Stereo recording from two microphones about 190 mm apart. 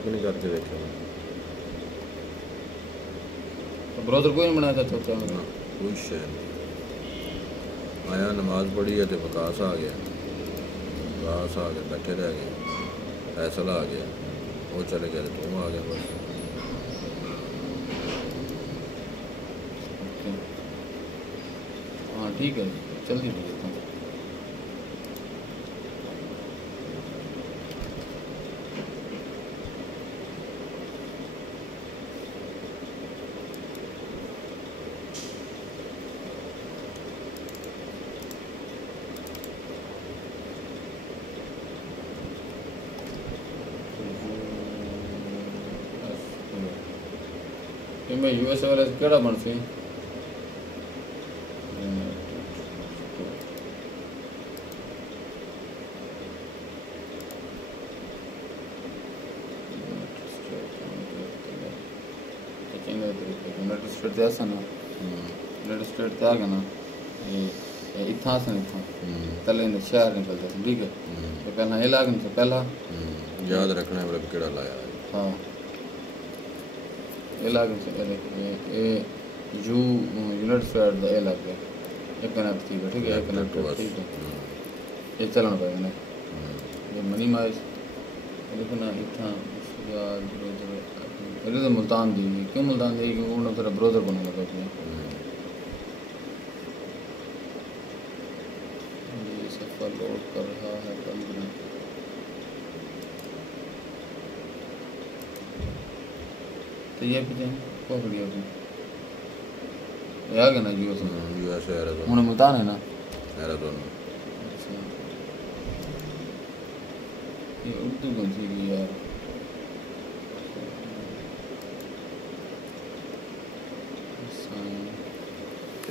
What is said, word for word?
नहीं करके देखा तो ब्रदर कोई नहीं बनाया था चाचा ना कोई शेर आया नमाज पढ़ी है तो विकास आ गया विकास आ गया बैठे रह गए फैसला आ गया वो चले गए तो तुम आ गया बस हाँ ठीक है जल्दी भेजता हूँ मैं यूएस वाले केड़ा बनसी यूनाइटेड स्टेट ते आसा ना यूनाइटेड स्टेट ते आ गया ना ये इतना से इतना तले ने शहर निकलता है ठीक है तो पहला ये लागन से पहला याद रखना है मतलब केड़ा लाया हाँ ये लागन से पहले ये यू यूनाइटेड स्टेट दा ये लग गया एक कनेक्ट ठीक है ठीक है एक कनेक्ट ठीक है ये चलना पड़ेगा ना ये मनी माइज देखो ना इतना यार ब्रोदर ये तो मुल्तान दी क्यों मुल्तान दी क्योंकि उन्होंने तेरा ब्रोदर बना लगा अपने ये सफर लोड कर रहा है पंद्रह तो ये भी जाए कौन वीडियो भी ये आ गया ना यूएस में यूएस है यार उन्हें मुल्तान है ना यार दोनों अच्छा ये उर्दू कौन सी की यार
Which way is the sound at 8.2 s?
15° right (ahead or behind).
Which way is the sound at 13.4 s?
10° right (ahead or behind).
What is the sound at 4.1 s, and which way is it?
Speech, 15° right (ahead or behind).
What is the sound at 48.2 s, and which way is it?
A man's voice, 15° right (ahead or behind).